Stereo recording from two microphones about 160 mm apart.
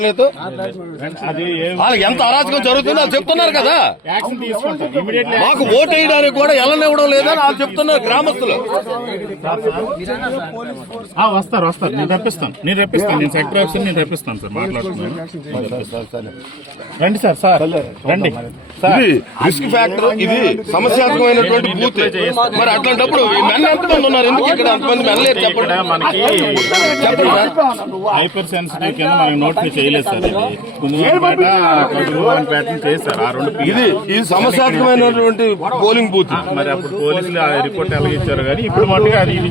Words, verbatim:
ఎంత అరాచకం జరుగుతుందో వాళ్ళు చెప్తున్నారు కదా. మాకు ఓటు వేయడానికి కూడా ఎల్లనివ్వడం లేదని వాళ్ళు చెప్తున్నారు గ్రామస్తులు. వస్తారు వస్తారు నేను రప్పిస్తాను నేను రప్పిస్తాను నేను సెక్రటరీ ఆఫీసర్ నేను రప్పిస్తాను సార్ మాట్లాడుతున్నాను. రండి సార్ సార్ రండి. రిస్క్ ఫ్యాక్టర్ ఇది సమస్యాత్మకమైనటువంటి బూత్. మరి అట్లాంటప్పుడు మెన్ ఎంతమంది ఉన్నారు? ఎందుకు ఇక్కడ అంతమంది మెనలేరు చెప్పండి. మనకి చెప్పండి హైపర్ సెన్సిటివ్ కింద మనకి నోటిఫై చేయలేదు సార్. ఇది చేశారు ఆ రెండు. ఇది ఇది సమస్యాత్మకమైనటువంటి పోలింగ్ బూత్. మరి అప్పుడు పోలీసులు రిపోర్ట్ ఎలా ఇచ్చారు కానీ ఇప్పుడు మటుగా అది ఇది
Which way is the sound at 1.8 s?
75° left (ahead or behind).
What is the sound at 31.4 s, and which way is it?
Speech, 55° right (ahead or behind).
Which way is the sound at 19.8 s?
70° left (ahead or behind).